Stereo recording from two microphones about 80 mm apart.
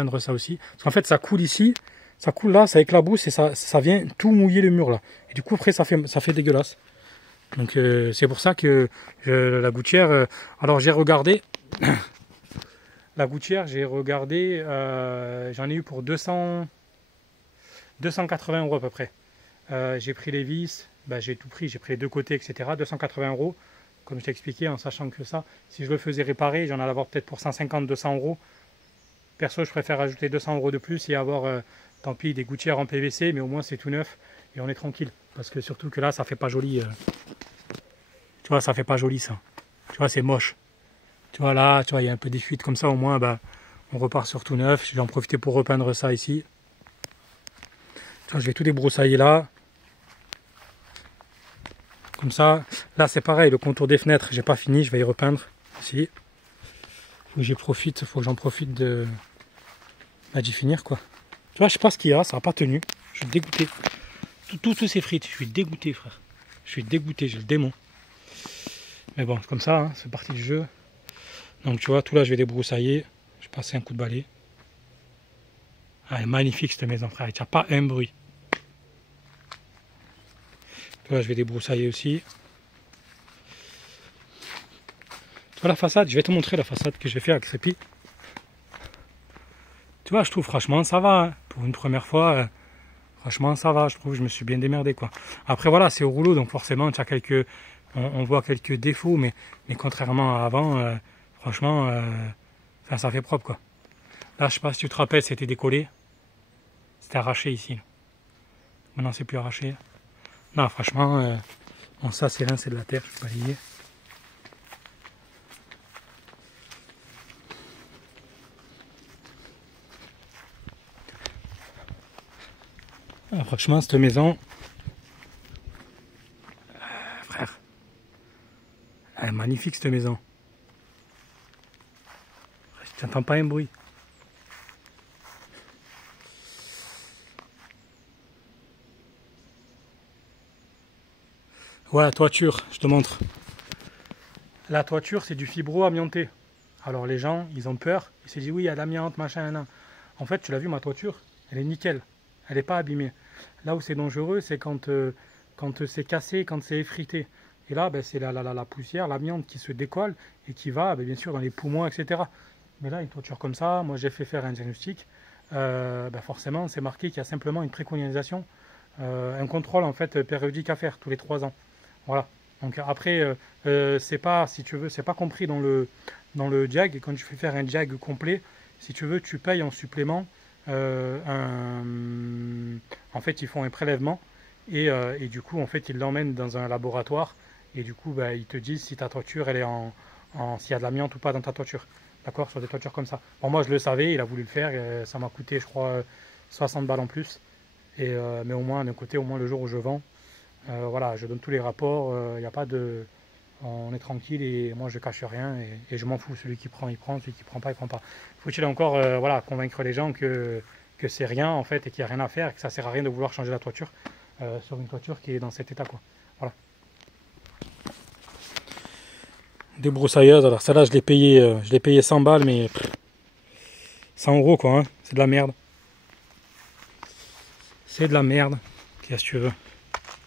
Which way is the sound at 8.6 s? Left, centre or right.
Left.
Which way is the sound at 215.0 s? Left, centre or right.
Right.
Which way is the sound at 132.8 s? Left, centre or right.
Left.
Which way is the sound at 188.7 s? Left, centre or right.
Centre.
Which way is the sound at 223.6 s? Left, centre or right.
Left.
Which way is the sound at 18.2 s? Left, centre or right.
Right.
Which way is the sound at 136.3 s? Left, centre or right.
Left.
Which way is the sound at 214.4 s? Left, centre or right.
Right.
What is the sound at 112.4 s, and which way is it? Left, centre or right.
Speech, left.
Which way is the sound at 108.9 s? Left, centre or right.
Centre.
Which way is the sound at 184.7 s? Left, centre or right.
Right.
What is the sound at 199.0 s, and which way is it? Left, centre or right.
Speech, right.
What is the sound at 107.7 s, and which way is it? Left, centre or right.
Speech, centre.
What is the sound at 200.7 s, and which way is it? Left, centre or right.
Speech, right.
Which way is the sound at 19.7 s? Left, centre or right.
Right.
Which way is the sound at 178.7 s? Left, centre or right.
Centre.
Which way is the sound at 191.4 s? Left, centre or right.
Centre.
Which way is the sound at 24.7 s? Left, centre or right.
Right.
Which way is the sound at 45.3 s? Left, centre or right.
Left.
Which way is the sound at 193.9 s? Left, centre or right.
Right.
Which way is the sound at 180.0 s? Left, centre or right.
Right.